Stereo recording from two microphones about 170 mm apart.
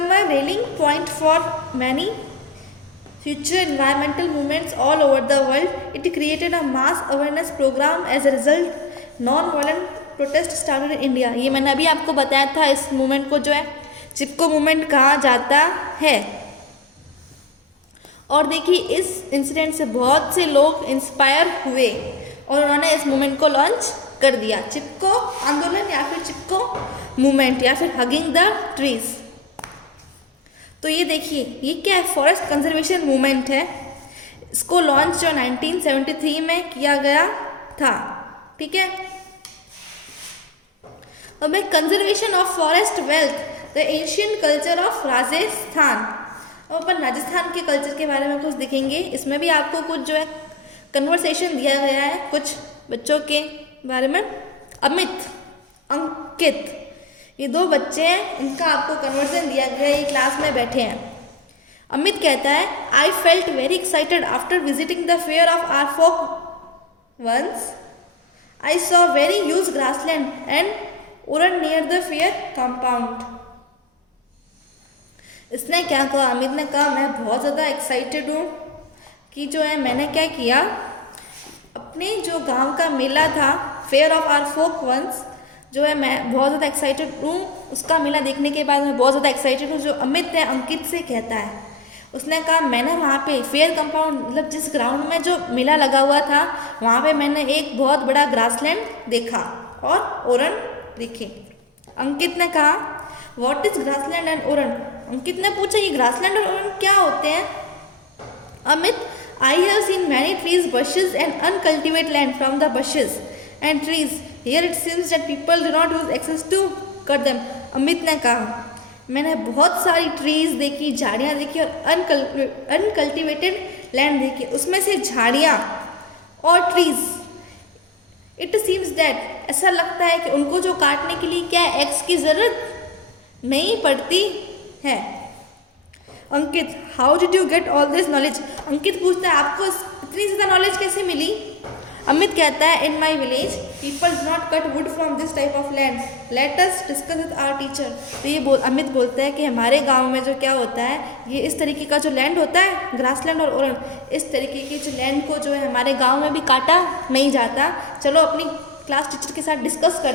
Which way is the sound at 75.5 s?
45° left (ahead or behind).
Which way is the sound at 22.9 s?
35° left (ahead or behind).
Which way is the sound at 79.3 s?
50° left (ahead or behind).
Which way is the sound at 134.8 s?
55° left (ahead or behind).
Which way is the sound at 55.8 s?
50° left (ahead or behind).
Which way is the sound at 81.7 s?
55° left (ahead or behind).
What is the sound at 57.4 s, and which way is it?
A woman's voice, 50° left (ahead or behind).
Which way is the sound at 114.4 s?
50° left (ahead or behind).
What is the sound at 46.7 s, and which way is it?
A woman's voice, 50° left (ahead or behind).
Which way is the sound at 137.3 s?
55° left (ahead or behind).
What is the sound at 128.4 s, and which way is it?
A woman's voice, 50° left (ahead or behind).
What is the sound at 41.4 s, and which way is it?
A woman's voice, 45° left (ahead or behind).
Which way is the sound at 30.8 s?
50° left (ahead or behind).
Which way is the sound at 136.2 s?
50° left (ahead or behind).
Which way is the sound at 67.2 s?
55° left (ahead or behind).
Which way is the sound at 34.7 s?
45° left (ahead or behind).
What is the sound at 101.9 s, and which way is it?
A woman's voice, 50° left (ahead or behind).